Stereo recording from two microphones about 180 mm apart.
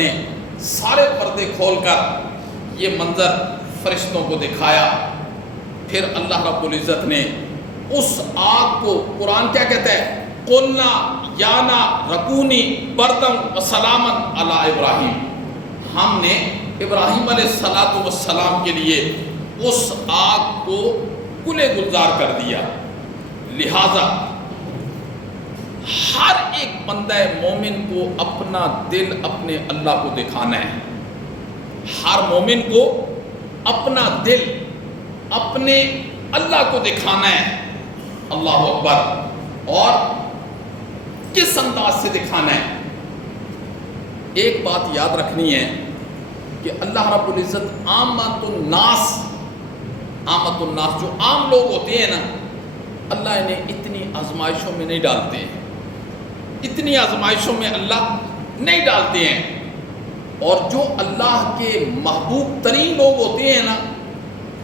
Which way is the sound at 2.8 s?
5° left (ahead or behind).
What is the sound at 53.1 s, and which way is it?
A woman's voice, 10° left (ahead or behind).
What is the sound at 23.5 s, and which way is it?
A woman's voice, 10° left (ahead or behind).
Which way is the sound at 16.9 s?
5° right (ahead or behind).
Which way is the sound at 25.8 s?
Centre (ahead or behind).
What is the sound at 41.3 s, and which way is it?
A woman's voice, 10° left (ahead or behind).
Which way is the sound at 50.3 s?
Centre (ahead or behind).